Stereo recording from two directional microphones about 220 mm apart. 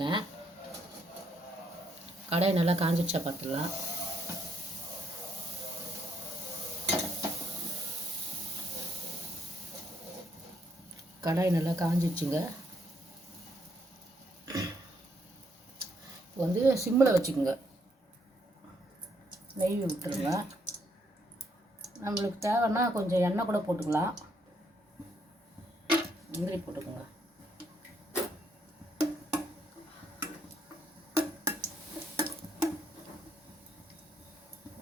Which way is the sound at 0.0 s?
20° right (ahead or behind).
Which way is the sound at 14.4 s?
15° right (ahead or behind).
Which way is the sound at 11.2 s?
15° right (ahead or behind).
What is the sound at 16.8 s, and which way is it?
Speech, 15° right (ahead or behind).